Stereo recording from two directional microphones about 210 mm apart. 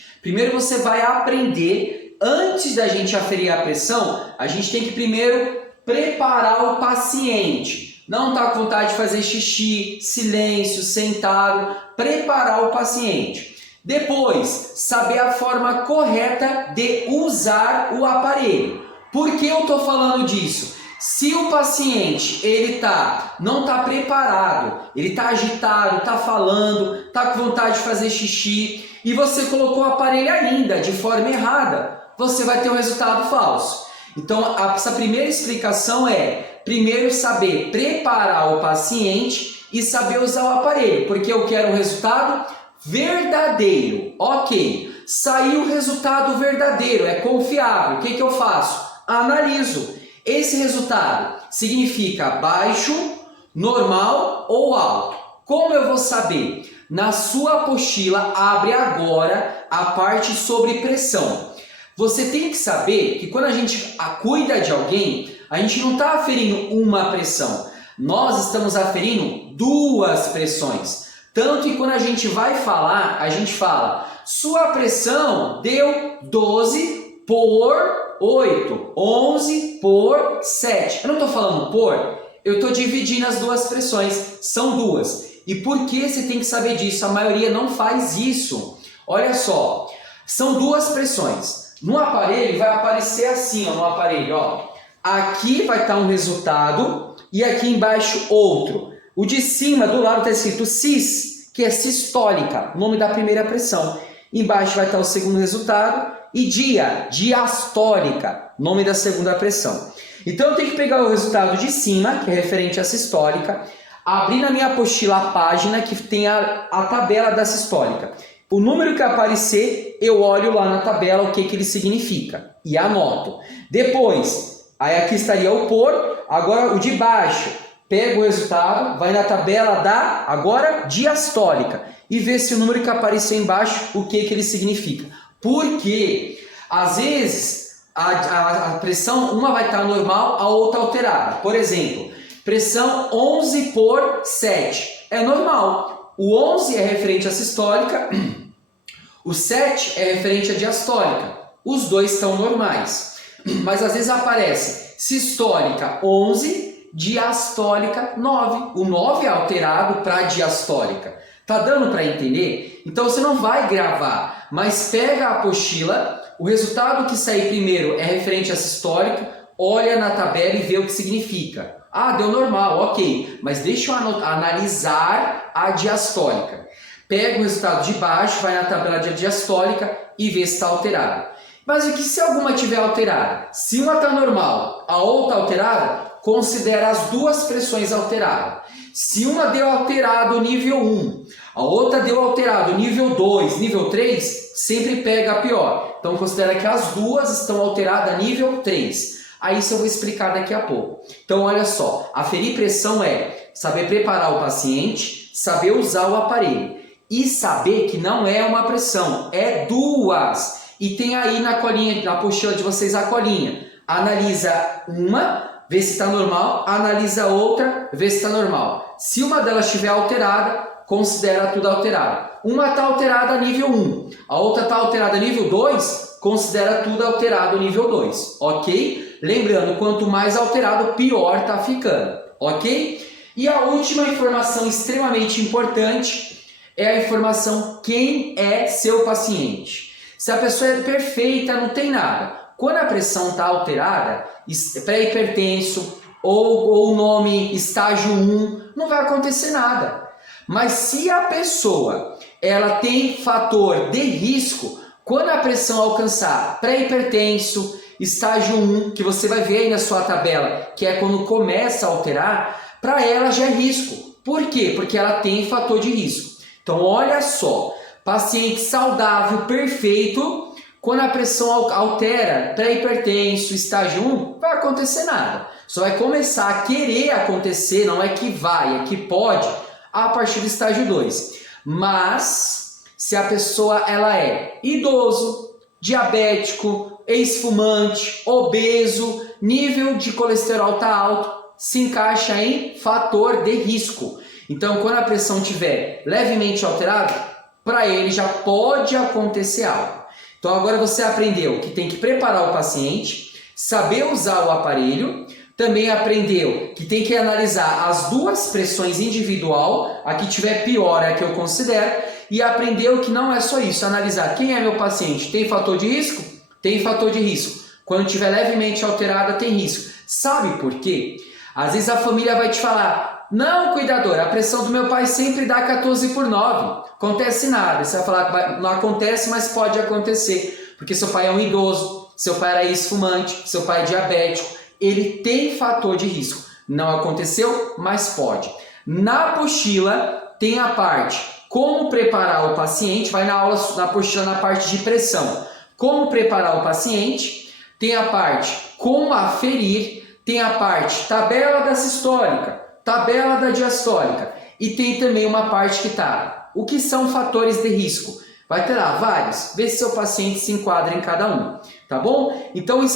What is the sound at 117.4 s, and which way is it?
Speech, 15° left (ahead or behind).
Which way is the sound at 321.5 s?
20° left (ahead or behind).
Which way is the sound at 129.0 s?
15° left (ahead or behind).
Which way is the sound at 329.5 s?
20° left (ahead or behind).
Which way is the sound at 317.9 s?
20° left (ahead or behind).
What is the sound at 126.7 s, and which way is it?
Speech, 15° left (ahead or behind).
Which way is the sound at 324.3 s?
20° left (ahead or behind).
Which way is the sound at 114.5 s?
15° left (ahead or behind).